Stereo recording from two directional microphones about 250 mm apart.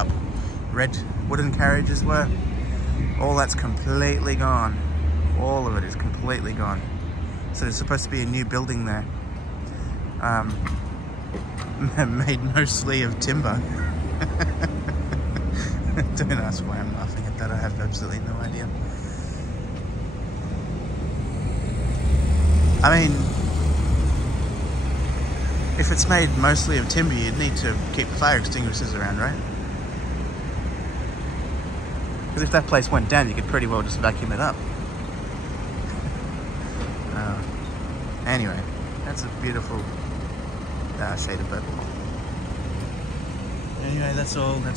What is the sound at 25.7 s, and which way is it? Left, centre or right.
Speech, centre.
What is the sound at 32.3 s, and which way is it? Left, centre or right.
Speech, centre.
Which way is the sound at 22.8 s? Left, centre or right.
Centre.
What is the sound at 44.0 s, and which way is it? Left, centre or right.
Speech, left.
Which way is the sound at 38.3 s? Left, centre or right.
Centre.